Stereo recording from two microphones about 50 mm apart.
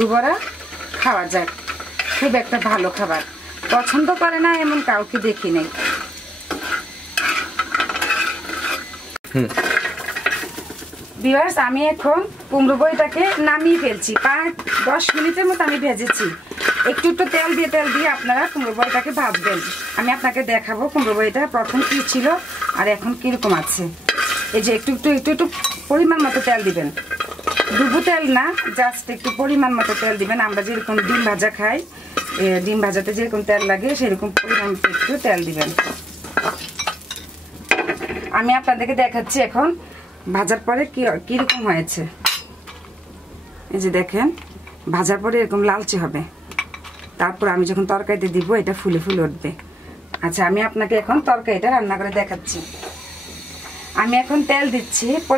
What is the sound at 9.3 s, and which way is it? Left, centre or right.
Dishes, centre.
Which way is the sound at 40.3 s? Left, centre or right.
Right.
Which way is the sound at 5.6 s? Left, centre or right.
Centre.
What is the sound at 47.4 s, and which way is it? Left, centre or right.
A woman's voice, right.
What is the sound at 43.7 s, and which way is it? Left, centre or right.
A woman's voice, right.